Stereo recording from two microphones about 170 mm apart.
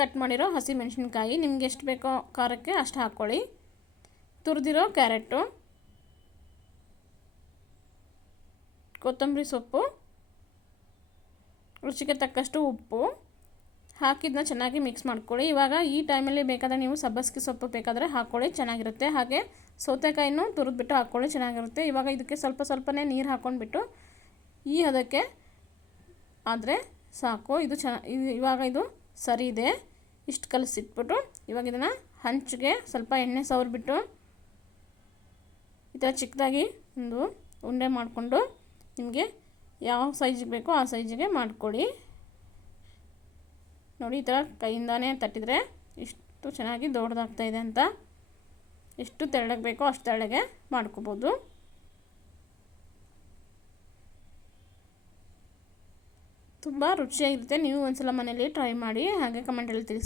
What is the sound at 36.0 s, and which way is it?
A woman's voice, 20° left (ahead or behind).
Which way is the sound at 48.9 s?
15° left (ahead or behind).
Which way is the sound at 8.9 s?
20° left (ahead or behind).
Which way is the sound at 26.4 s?
15° left (ahead or behind).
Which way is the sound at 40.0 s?
20° left (ahead or behind).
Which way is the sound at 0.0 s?
20° left (ahead or behind).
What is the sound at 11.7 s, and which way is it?
A woman's voice, 20° left (ahead or behind).